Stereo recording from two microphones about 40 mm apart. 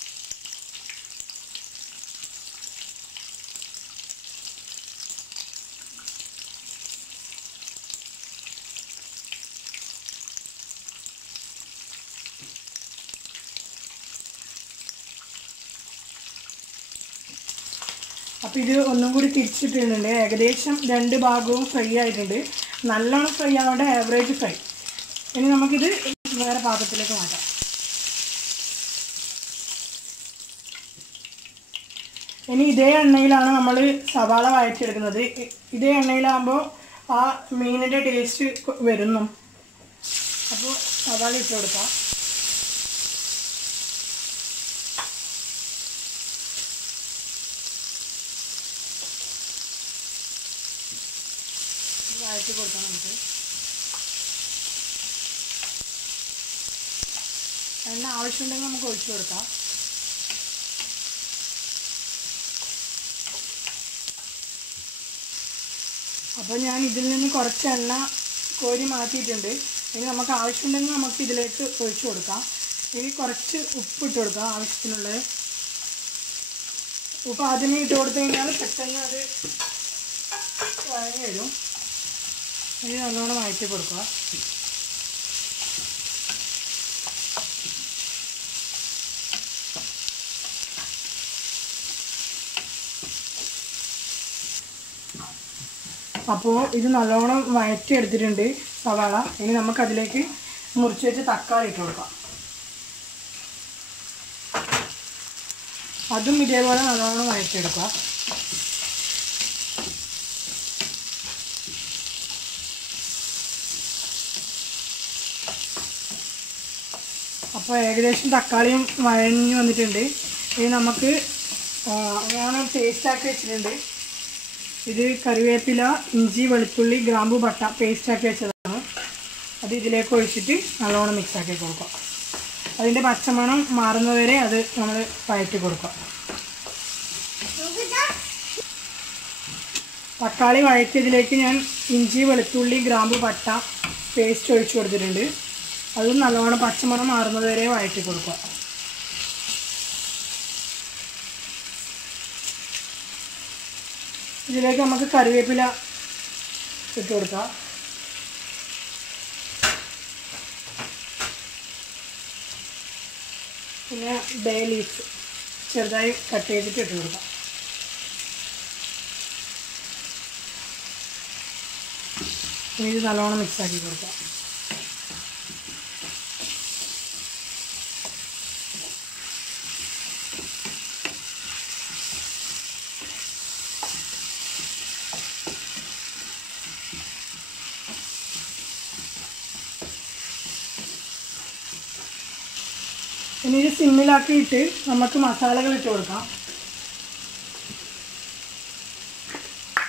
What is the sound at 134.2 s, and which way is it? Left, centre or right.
Speech, right.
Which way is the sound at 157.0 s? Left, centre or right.
Right.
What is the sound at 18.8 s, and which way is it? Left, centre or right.
Speech, right.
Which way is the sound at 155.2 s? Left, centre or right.
Centre.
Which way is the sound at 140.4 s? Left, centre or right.
Right.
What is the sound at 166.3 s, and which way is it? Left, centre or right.
Speech, right.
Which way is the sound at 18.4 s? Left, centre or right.
Right.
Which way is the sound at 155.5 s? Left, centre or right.
Right.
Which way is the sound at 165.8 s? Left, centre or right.
Right.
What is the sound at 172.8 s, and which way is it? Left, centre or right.
Speech, right.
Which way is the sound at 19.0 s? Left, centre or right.
Right.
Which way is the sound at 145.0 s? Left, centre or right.
Right.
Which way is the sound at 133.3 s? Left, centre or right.
Right.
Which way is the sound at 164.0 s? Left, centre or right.
Right.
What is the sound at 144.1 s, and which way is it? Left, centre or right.
Speech, right.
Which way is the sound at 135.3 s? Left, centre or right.
Right.